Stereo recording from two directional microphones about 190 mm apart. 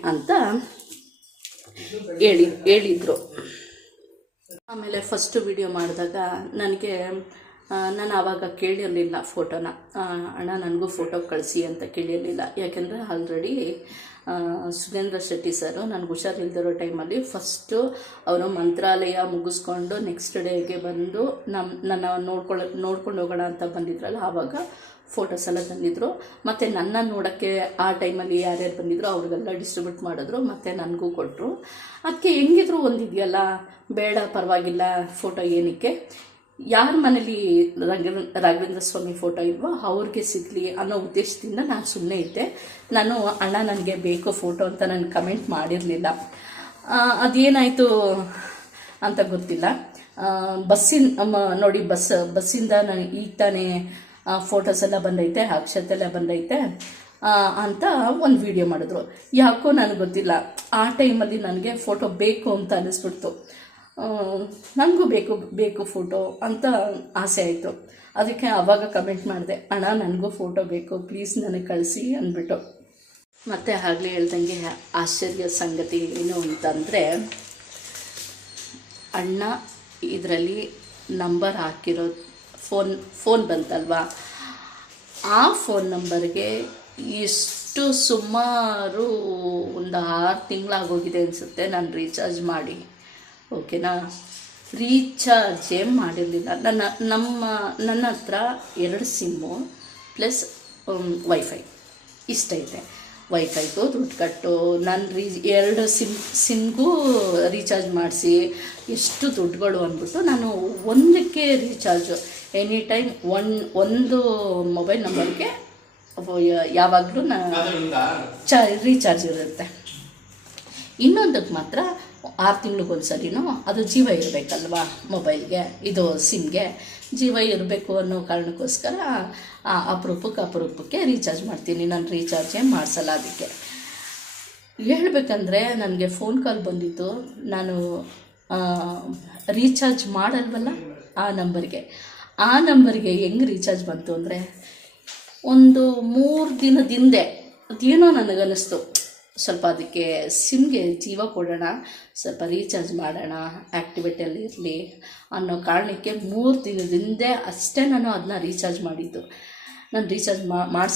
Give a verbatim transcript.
ಅಂತ ಹೇಳಿ ಹೇಳಿದರು. ಆಮೇಲೆ ಫಸ್ಟು ವಿಡಿಯೋ ಮಾಡಿದಾಗ ನನಗೆ ನಾನು ಆವಾಗ ಕೇಳಿರಲಿಲ್ಲ ಫೋಟೋನ, ಅಣ್ಣ ನನಗೂ ಫೋಟೋ ಕಳಿಸಿ ಅಂತ ಕೇಳಿರಲಿಲ್ಲ. ಯಾಕೆಂದರೆ ಆಲ್ರೆಡಿ ಸುಧೀಂದ್ರ ಶೆಟ್ಟಿ ಸರು ನನಗೆ ಹುಷಾರಿಲ್ದಿರೋ ಟೈಮಲ್ಲಿ ಫಸ್ಟು ಅವರು ಮಂತ್ರಾಲಯ ಮುಗಿಸ್ಕೊಂಡು ನೆಕ್ಸ್ಟ್ ಡೇಗೆ ಬಂದು ನಮ್ಮ ನನ್ನ ನೋಡ್ಕೊಳ್ಳೋ ನೋಡ್ಕೊಂಡು ಹೋಗೋಣ ಅಂತ ಬಂದಿದ್ರಲ್ಲ, ಆವಾಗ ಫೋಟೋಸ್ ಎಲ್ಲ ತಂದಿದ್ರು. ಮತ್ತು ನನ್ನ ನೋಡೋಕ್ಕೆ ಆ ಟೈಮಲ್ಲಿ ಯಾರ್ಯಾರು ಬಂದಿದ್ರು ಅವ್ರಿಗೆಲ್ಲ ಡಿಸ್ಟ್ರಿಬ್ಯೂಟ್ ಮಾಡಿದ್ರು, ಮತ್ತು ನನಗೂ ಕೊಟ್ಟರು. ಅದಕ್ಕೆ ಹೆಂಗಿದ್ರು ಒಂದಿದೆಯಲ್ಲ, ಬೇಡ ಪರವಾಗಿಲ್ಲ ಫೋಟೋ ಏನಕ್ಕೆ, ಯಾರ ಮನೇಲಿ ರಾಘವೇಂದ್ರ ರಾಘವೇಂದ್ರ ಸ್ವಾಮಿ ಫೋಟೋ ಇಲ್ವೋ ಅವ್ರಿಗೆ ಸಿಗಲಿ ಅನ್ನೋ ಉದ್ದೇಶದಿಂದ ನಾನು ಸುಮ್ಮನೆ ಇದ್ದೆ. ನಾನು ಅಣ್ಣ ನನಗೆ ಬೇಕು ಫೋಟೋ ಅಂತ ನಾನು ಕಮೆಂಟ್ ಮಾಡಿರಲಿಲ್ಲ. ಅದೇನಾಯಿತು ಅಂತ ಗೊತ್ತಿಲ್ಲ. ಬಸ್ಸಿನ ನೋಡಿ ಬಸ್ ಬಸ್ಸಿಂದ ನಾನು ಈಗ ತಾನೇ ಫೋಟೋಸ್ ಎಲ್ಲ ಬಂದೈತೆ, ಅಕ್ಷತೆ ಎಲ್ಲ ಬಂದೈತೆ ಅಂತ ಒಂದು ವಿಡಿಯೋ ಮಾಡಿದ್ರು. ಯಾಕೋ ನನಗೆ ಗೊತ್ತಿಲ್ಲ, ಆ ಟೈಮಲ್ಲಿ ನನಗೆ ಫೋಟೋ ಬೇಕು ಅಂತ ಅನ್ನಿಸ್ಬಿಡ್ತು. ನನಗೂ ಬೇಕು ಬೇಕು ಫೋಟೋ ಅಂತ ಆಸೆ ಆಯಿತು. ಅದಕ್ಕೆ ಆವಾಗ ಕಮೆಂಟ್ ಮಾಡಿದೆ, ಅಣ್ಣ ನನಗೂ ಫೋಟೋ ಬೇಕು ಪ್ಲೀಸ್ ನನಗೆ ಕಳಿಸಿ ಅಂದ್ಬಿಟ್ಟು. ಮತ್ತು ಆಗಲೇ ಹೇಳ್ದಂಗೆ ಆಶ್ಚರ್ಯ ಸಂಗತಿ ಏನು ಅಂತಂದರೆ, ಅಣ್ಣ ಇದರಲ್ಲಿ ನಂಬರ್ ಹಾಕಿರೋ ಫೋನ್ ಫೋನ್ ಬಂತಲ್ವಾ, ಆ ಫೋನ್ ನಂಬರ್ಗೆ ಎಷ್ಟು ಸುಮಾರು ಒಂದು ಆರು ತಿಂಗಳಾಗೋಗಿದೆ ಅನಿಸುತ್ತೆ ನಾನು ರೀಚಾರ್ಜ್ ಮಾಡಿ. ಓಕೆನಾ, ರೀಚಾರ್ಜೇ ಮಾಡಿರಲಿಲ್ಲ. ನನ್ನ ನಮ್ಮ ನನ್ನ ಹತ್ರ ಎರಡು ಸಿಮ್ಮು ಪ್ಲಸ್ ವೈಫೈ ಇಷ್ಟೈತೆ. ವೈಫೈಗೂ ದುಡ್ಡು ಕಟ್ಟು, ನಾನು ರೀ ಎರಡು ಸಿಮ್ ಸಿಮ್ಗೂ ರೀಚಾರ್ಜ್ ಮಾಡಿಸಿ ಎಷ್ಟು ದುಡ್ಡುಗಳು ಅಂದ್ಬಿಟ್ಟು ನಾನು ಒಂದಕ್ಕೆ ರೀಚಾರ್ಜು ಎನಿ ಟೈಮ್ ಒನ್ ಒಂದು ಮೊಬೈಲ್ ನಂಬರ್ಗೆ ಯಾವಾಗಲೂ ನಾ ಚ ರೀಚಾರ್ಜ್ ಇರುತ್ತೆ. ಇನ್ನೊಂದಕ್ಕೆ ಮಾತ್ರ ಆರು ತಿಂಗಳಿಗೊಂದ್ಸಲಿನೂ ಅದು ಜೀವ ಇರಬೇಕಲ್ವ ಮೊಬೈಲ್ಗೆ, ಇದು ಸಿಮ್ಗೆ ಜೀವ ಇರಬೇಕು ಅನ್ನೋ ಕಾರಣಕ್ಕೋಸ್ಕರ ಅಪರೂಪಕ್ಕೆ ಅಪರೂಪಕ್ಕೆ ರೀಚಾರ್ಜ್ ಮಾಡ್ತೀನಿ. ನಾನು ರೀಚಾರ್ಜೇ ಮಾಡಿಸಲ್ಲ. ಅದಕ್ಕೆ ಹೇಳ್ಬೇಕಂದ್ರೆ ನನಗೆ ಫೋನ್ ಕಾಲ್ ಬಂದಿತ್ತು, ನಾನು ರೀಚಾರ್ಜ್ ಮಾಡಲ್ವಲ್ಲ ಆ ನಂಬರ್ಗೆ. ಆ ನಂಬರ್ಗೆ ಹೆಂಗೆ ರೀಚಾರ್ಜ್ ಬಂತು ಅಂದರೆ, ಒಂದು ಮೂರು ದಿನದಿಂದೆ ಅದೇನೋ ನನಗನ್ನಿಸ್ತು, ಸ್ವಲ್ಪ ಅದಕ್ಕೆ ಸಿಮ್ಗೆ ಜೀವ ಕೊಡೋಣ, ಸ್ವಲ್ಪ ರೀಚಾರ್ಜ್ ಮಾಡೋಣ, ಆ್ಯಕ್ಟಿವೇಟಲ್ಲಿ ಇರಲಿ ಅನ್ನೋ ಕಾರಣಕ್ಕೆ ಮೂರು ದಿನದಿಂದ ಅಷ್ಟೇ ನಾನು ಅದನ್ನ ರೀಚಾರ್ಜ್ ಮಾಡಿದ್ದು. ನಾನು ರೀಚಾರ್ಜ್ ಮಾಡಿಸ್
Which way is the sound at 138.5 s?
20° right (ahead or behind).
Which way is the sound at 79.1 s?
15° right (ahead or behind).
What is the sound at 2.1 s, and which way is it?
A woman's voice, 5° right (ahead or behind).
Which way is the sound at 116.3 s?
15° right (ahead or behind).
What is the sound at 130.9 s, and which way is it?
A woman's voice, 15° right (ahead or behind).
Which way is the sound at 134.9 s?
15° right (ahead or behind).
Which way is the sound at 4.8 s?
15° right (ahead or behind).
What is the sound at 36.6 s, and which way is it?
A woman's voice, 15° right (ahead or behind).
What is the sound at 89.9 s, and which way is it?
Speech, 20° right (ahead or behind).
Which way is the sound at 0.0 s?
10° right (ahead or behind).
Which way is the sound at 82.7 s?
20° right (ahead or behind).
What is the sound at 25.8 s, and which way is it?
A woman's voice, 15° right (ahead or behind).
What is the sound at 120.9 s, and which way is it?
A woman's voice, 20° right (ahead or behind).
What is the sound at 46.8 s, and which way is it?
A woman's voice, 15° right (ahead or behind).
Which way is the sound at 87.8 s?
20° right (ahead or behind).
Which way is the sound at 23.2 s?
15° right (ahead or behind).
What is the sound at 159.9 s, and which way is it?
A woman's voice, 20° right (ahead or behind).